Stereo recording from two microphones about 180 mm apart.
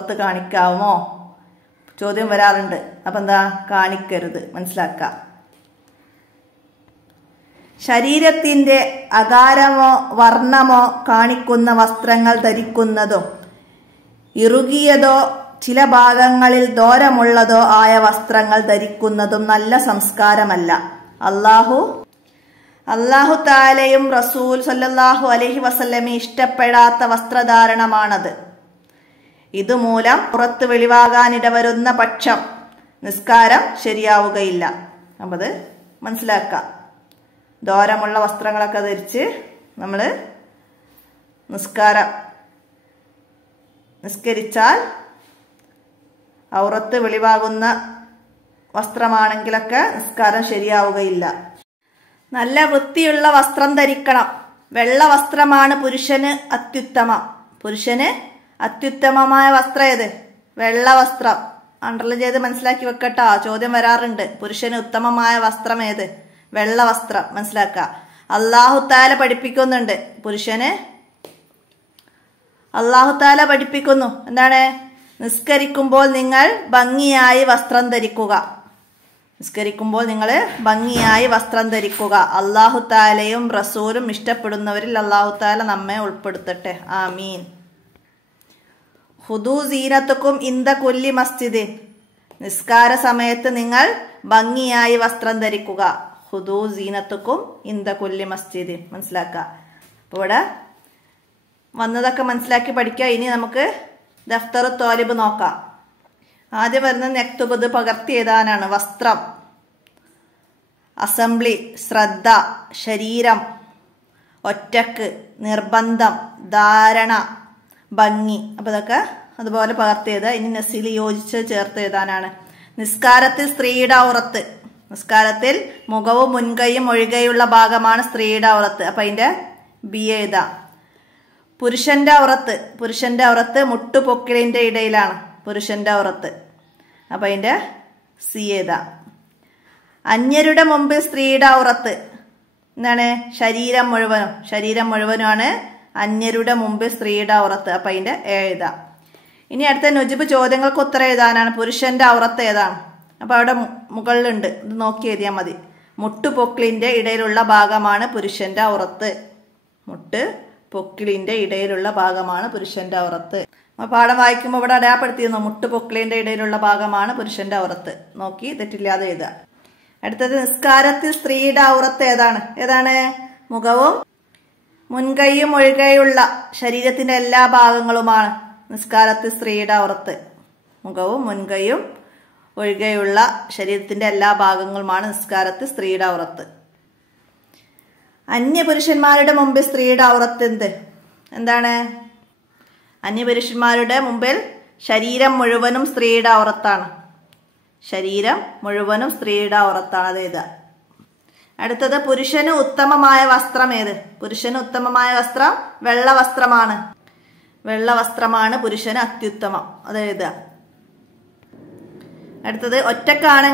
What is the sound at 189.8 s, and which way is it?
A woman's voice, 20° right (ahead or behind).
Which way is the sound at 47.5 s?
5° left (ahead or behind).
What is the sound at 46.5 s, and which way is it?
Speech, 5° left (ahead or behind).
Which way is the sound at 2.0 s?
10° left (ahead or behind).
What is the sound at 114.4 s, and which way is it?
A woman's voice, centre (ahead or behind).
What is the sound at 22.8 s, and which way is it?
A woman's voice, centre (ahead or behind).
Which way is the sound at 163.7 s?
Centre (ahead or behind).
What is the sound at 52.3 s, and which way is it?
A woman's voice, 5° right (ahead or behind).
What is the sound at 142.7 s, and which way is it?
Speech, 5° right (ahead or behind).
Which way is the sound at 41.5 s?
5° left (ahead or behind).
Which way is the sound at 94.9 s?
Centre (ahead or behind).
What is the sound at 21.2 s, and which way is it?
A woman's voice, 5° left (ahead or behind).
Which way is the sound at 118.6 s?
Centre (ahead or behind).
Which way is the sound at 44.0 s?
5° left (ahead or behind).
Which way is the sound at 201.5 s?
5° right (ahead or behind).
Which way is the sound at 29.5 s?
Centre (ahead or behind).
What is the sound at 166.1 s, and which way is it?
Speech, 5° right (ahead or behind).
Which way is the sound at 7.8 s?
Centre (ahead or behind).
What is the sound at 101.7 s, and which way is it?
A woman's voice, 5° left (ahead or behind).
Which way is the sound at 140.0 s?
5° right (ahead or behind).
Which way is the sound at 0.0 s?
10° left (ahead or behind).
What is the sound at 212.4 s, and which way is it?
A woman's voice, 5° right (ahead or behind).